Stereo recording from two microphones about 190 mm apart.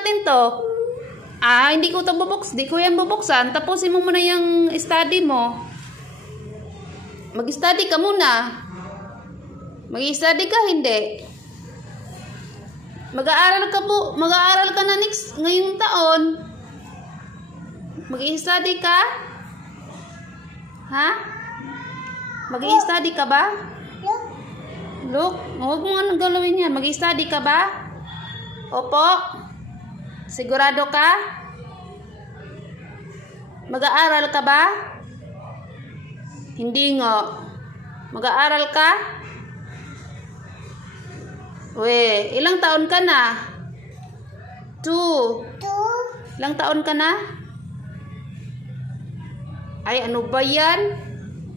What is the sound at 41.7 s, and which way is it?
A woman's voice, 15° right (ahead or behind).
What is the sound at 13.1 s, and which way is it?
A woman's voice, 10° right (ahead or behind).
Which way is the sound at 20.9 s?
15° right (ahead or behind).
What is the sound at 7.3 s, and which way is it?
A woman's voice, 10° right (ahead or behind).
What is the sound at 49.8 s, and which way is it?
A woman's voice, 10° right (ahead or behind).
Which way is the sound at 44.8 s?
15° right (ahead or behind).